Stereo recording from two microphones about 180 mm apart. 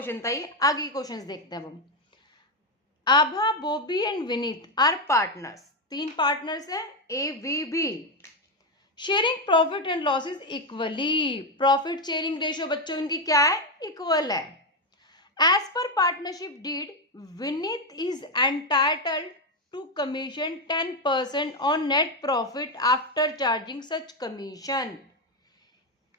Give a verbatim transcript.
Question था ये। आगे क्वेश्चंस देखते हैं हम। आभा, Bobby and Vineet are partners. तीन पार्टनर्स हैं, A V B, sharing profit and losses equally. Profit sharing ratio बच्चों इनकी क्या है, इक्वल है। As per partnership deed, Vineet is entitled to commission ten percent on net profit after charging such commission.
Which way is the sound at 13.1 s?
20° left (ahead or behind).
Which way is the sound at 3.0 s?
20° left (ahead or behind).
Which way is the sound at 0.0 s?
15° left (ahead or behind).